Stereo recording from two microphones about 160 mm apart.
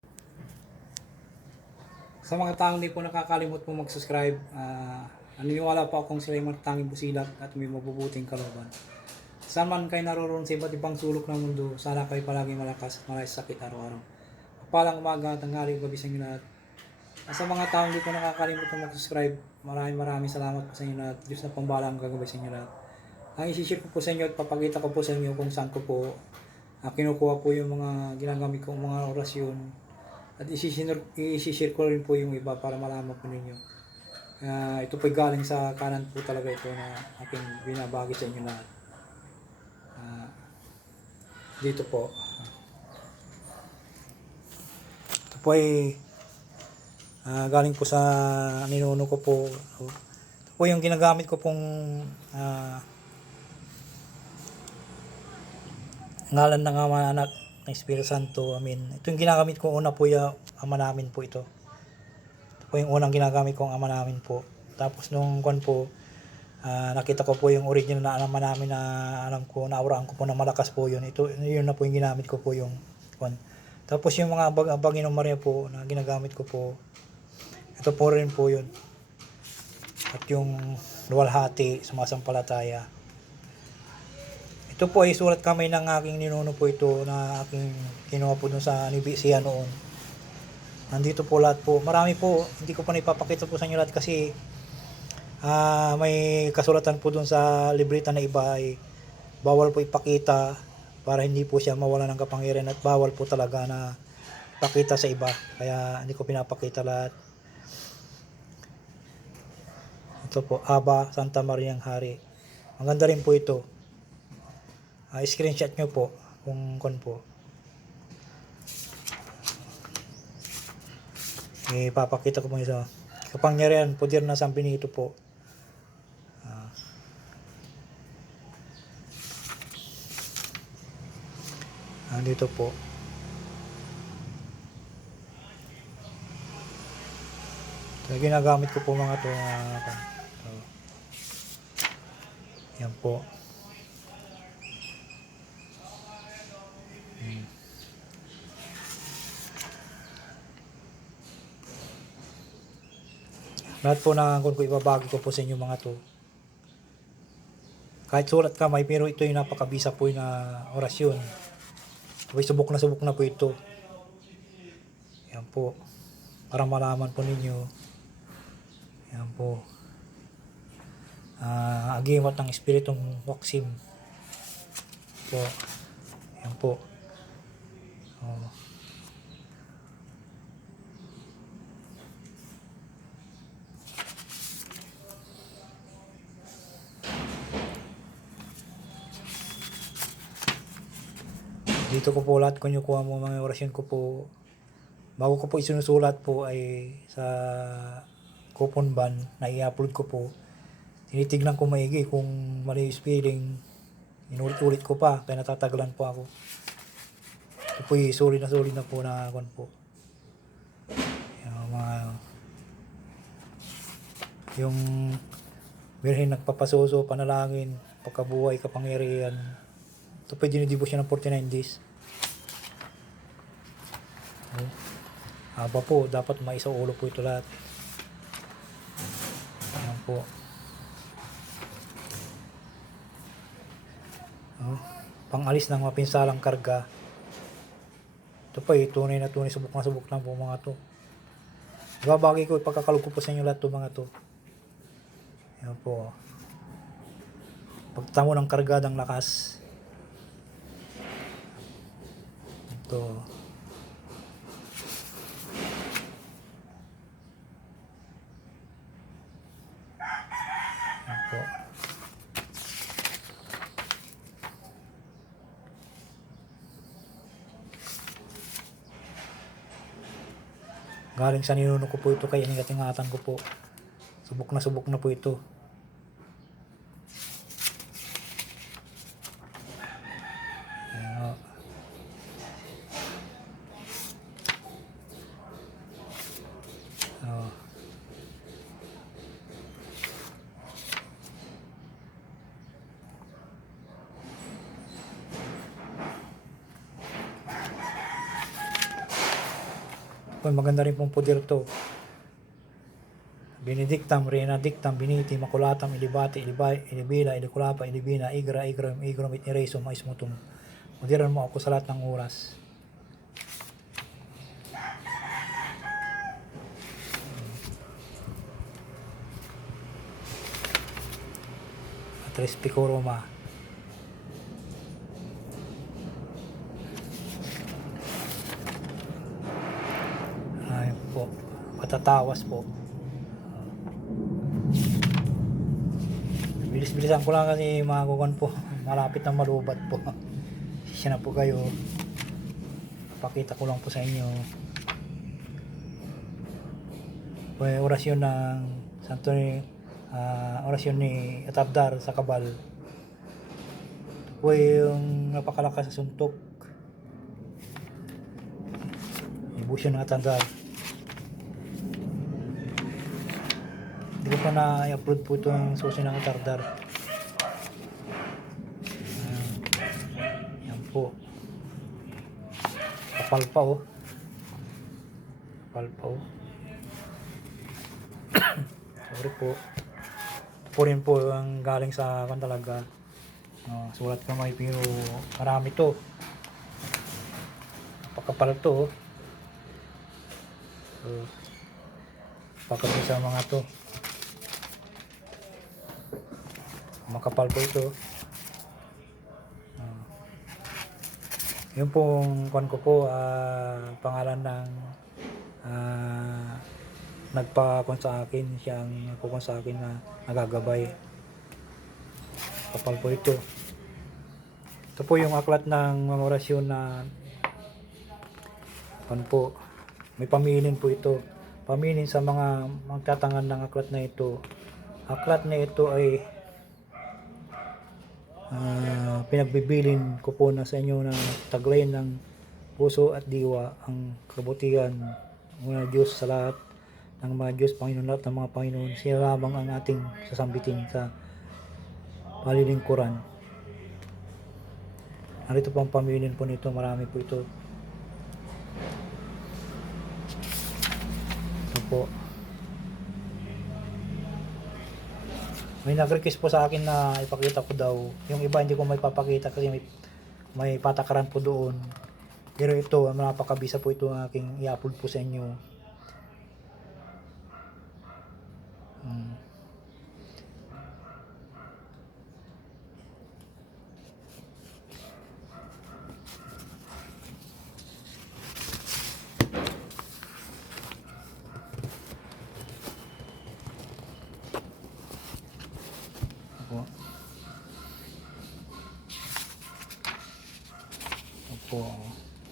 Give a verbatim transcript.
Sa mga taong hindi po nakakalimot po mag-subscribe, uh, naniniwala po akong sila yung matatanging busilak at may mabubuting kalooban. Saan man kayo naroon sa iba't ibang sulok ng mundo, sana kayo palagi malakas at malayas sakit araw-araw. Palang umaga, tanghali, gabi sa inyo lahat. At sa mga taong hindi po nakakalimot mag-subscribe, maraming maraming salamat po sa inyo lahat. Diyos na pambalang gagawin sa inyo lahat. Ang isi-share ko po sa inyo at papakita ko po sa inyo kung saan ko po uh, kinukuha po yung mga ginagamit kong mga orasyon. At isi-share ko rin po yung iba para malaman po ninyo. Uh, ito po galing sa kanan po talaga ito na aking binabagi sa inyo lahat. Uh, dito po. Ito po ay uh, galing po sa ninuno ko po. Ito po yung ginagamit ko pong uh, ngalan ng ama anak ng Espiritu Santo. I mean, ito yung ginagamit ko una po yung ama namin po ito. Ito po yung unang ginagamit kong ama namin po. Tapos nung kwan po, uh, nakita ko po yung original na ama namin na alam ko, nauraan ko po na malakas po yun. Ito, yun na po yung ginamit ko po yung kwan. Tapos yung mga bag, Bagino Maria po na ginagamit ko po, ito po rin po yun. At yung luwalhati, sumasampalataya. Ito po ay sulat kamay ng aking ninuno po ito na aking kinuha po dun sa Nibisia noon. Nandito po lahat po. Marami po, hindi ko pa naipapakita po sa inyo lahat kasi uh, may kasulatan po dun sa libreta na iba ay bawal po ipakita para hindi po siya mawala ng kapangyarihan at bawal po talaga na ipakita sa iba. Kaya hindi ko pinapakita lahat. Ito po, Aba, Santa Mariang Hari. Maganda rin po ito. Uh, screenshot nyo po kung kon po. Ipapakita ko po ito. Kapangyarihan, poder na San Benito po. Uh, dito po. So, ginagamit ko po mga ito. Uh, so, yan po. Hmm. Lahat po na kung ko ibabagi ko po sa inyo mga to. Kahit sulat kamay pero ito yung napakabisa po yung na orasyon. Ito subok na subok na po ito. Yan po. Para malaman po ninyo. Yan po. Uh, agimat ng espiritong waksim. Po. Yan po. Oh. Dito ko po lahat kunyukuha mo mga orasyon ko po. Bago ko po isinusulat po ay sa coupon ban na i-upload ko po. Tinitignan ko maigi kung mali yung spelling. Inulit-ulit ko pa kaya natatagalan po ako. Ito po yung sulit na sulit na po na kwan po. Yung mga yung Birhen nagpapasuso, panalangin, pagkabuhay, kapangyarihan. Ito po yung dinidibo siya ng forty-nine days. Oh. Haba po, dapat maisa ulo po ito lahat. Ayan po. Oh. Pang-alis ng mapinsalang karga. Ito pa eh, tunay na tunay, subok na subok lang po mga to. Babagay ko, ipagkakalog ko po sa inyo lahat to mga to. Ayan po. Pagtamo ng kargadang lakas. Ito. Apo. Galing sa ninuno ko po ito, kaya ingat-ingatan ko po. Subok na subok na po ito. Ayan. Oh. Maganda rin pong puder to. Benedictam, Renadictam, Biniti, Maculatam, Ilibati, Ilibay, Ilibila, Ilikulapa, Ilibina, Igra, Igram, Igrom, Ireso, Maismutum. Mudiran mo ako sa lahat ng oras. Atris Picoroma. Ayun po. Patatawas po. Bilis-bilisan ko lang kasi mga kukan po. Malapit na malubat po. Siya na po kayo. Pakita ko lang po sa inyo. Po orasyon ng Santo ni uh, orasyon ni Atabdar sa Kabal. Ito po yung napakalakas sa suntok. Ibusyon ng Atabdar. Hindi ko pa na-upload po ito ang susi ng Atabdar. Uh, yan po. Kapal pa oh. Kapal pa oh. Sorry po. Ito po rin po ang galing sa akin talaga. Uh, sulat kamay pero marami to. Napakapal to oh. So, pagkabit sa mga to. Makapal po ito. Uh, yun pong kuwan ko po, uh, pangalan ng uh, nagpakon sa akin, siyang nagpakon sa akin na nagagabay. Kapal po ito. Ito po yung aklat ng mga orasyon na kuwan po. May pamilin po ito. Pamilin sa mga magtatangan ng aklat na ito. Aklat na ito ay Uh, pinagbibilin ko po na sa inyo na taglayin ng puso at diwa ang kabutihan ng Diyos sa lahat ng mga Diyos, Panginoon, lahat ng mga Panginoon. Siya lamang ang ating sasambitin sa palilingkuran. Narito po ang pamilin po nito, marami po ito. Ito po. May nag-request po sa akin na ipakita ko daw. Yung iba hindi ko may papakita kasi may, may patakaran po doon. Pero ito, napakabisa po ito ang aking i-upload po sa inyo. Hmm. Opo.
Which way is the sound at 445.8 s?
5° right (ahead or behind).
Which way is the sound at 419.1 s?
10° right (ahead or behind).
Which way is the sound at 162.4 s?
5° right (ahead or behind).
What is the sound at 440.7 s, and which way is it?
Speech, 10° left (ahead or behind).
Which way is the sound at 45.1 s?
10° left (ahead or behind).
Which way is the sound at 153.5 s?
5° right (ahead or behind).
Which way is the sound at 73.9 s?
10° left (ahead or behind).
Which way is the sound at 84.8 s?
5° left (ahead or behind).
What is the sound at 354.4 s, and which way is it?
Speech, centre (ahead or behind).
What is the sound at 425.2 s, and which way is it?
Speech, 5° right (ahead or behind).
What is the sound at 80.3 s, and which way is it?
Speech, 10° left (ahead or behind).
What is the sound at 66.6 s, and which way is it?
Speech, 5° left (ahead or behind).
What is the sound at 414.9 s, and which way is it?
Speech, 5° right (ahead or behind).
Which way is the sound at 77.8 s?
5° left (ahead or behind).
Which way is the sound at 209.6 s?
15° right (ahead or behind).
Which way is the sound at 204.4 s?
10° right (ahead or behind).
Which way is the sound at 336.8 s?
Centre (ahead or behind).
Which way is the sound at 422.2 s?
10° right (ahead or behind).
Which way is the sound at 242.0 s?
5° right (ahead or behind).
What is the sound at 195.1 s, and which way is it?
Speech, 5° right (ahead or behind).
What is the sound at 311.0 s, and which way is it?
Speech, 5° right (ahead or behind).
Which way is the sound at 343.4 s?
10° right (ahead or behind).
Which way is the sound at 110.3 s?
15° left (ahead or behind).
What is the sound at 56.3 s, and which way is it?
Speech, 5° left (ahead or behind).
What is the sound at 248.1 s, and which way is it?
A man's voice, 5° right (ahead or behind).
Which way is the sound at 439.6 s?
5° left (ahead or behind).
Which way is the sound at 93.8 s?
5° left (ahead or behind).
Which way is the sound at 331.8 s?
Centre (ahead or behind).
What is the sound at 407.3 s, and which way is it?
Speech, 10° right (ahead or behind).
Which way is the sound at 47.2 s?
25° left (ahead or behind).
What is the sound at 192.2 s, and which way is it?
Speech, 10° right (ahead or behind).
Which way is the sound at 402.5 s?
5° right (ahead or behind).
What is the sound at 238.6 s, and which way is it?
Speech, 10° right (ahead or behind).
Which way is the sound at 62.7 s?
5° left (ahead or behind).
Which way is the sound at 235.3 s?
5° right (ahead or behind).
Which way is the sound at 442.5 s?
10° left (ahead or behind).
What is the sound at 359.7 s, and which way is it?
Speech, 5° right (ahead or behind).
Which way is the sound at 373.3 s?
10° right (ahead or behind).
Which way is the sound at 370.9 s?
25° right (ahead or behind).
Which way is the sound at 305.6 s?
5° right (ahead or behind).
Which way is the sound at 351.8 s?
Centre (ahead or behind).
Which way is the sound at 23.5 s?
20° left (ahead or behind).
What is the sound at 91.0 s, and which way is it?
Speech, 15° left (ahead or behind).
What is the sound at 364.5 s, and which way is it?
Speech, centre (ahead or behind).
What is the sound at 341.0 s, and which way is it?
Speech, 10° right (ahead or behind).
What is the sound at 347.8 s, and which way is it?
A man's voice, 5° right (ahead or behind).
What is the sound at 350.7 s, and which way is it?
A man's voice, 5° right (ahead or behind).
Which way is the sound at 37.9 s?
20° left (ahead or behind).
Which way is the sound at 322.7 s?
15° right (ahead or behind).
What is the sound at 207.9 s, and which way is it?
Speech, 10° right (ahead or behind).